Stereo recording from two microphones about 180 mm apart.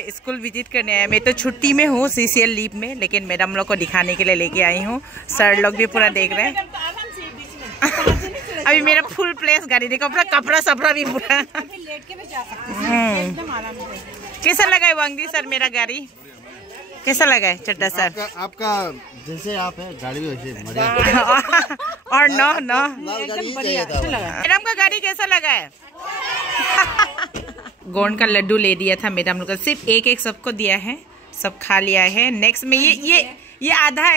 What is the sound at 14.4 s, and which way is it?
Speech, 10° left (ahead or behind).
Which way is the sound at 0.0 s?
10° left (ahead or behind).